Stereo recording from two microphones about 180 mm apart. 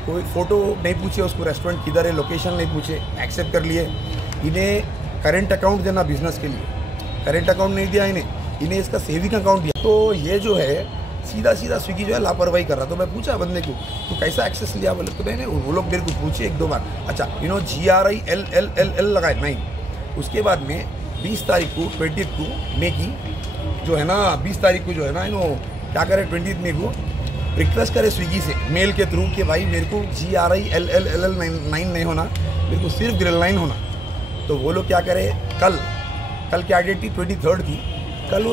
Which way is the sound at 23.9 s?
10° right (ahead or behind).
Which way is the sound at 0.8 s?
15° right (ahead or behind).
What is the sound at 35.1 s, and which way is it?
Speech, 15° right (ahead or behind).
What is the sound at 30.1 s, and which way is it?
Speech, 15° right (ahead or behind).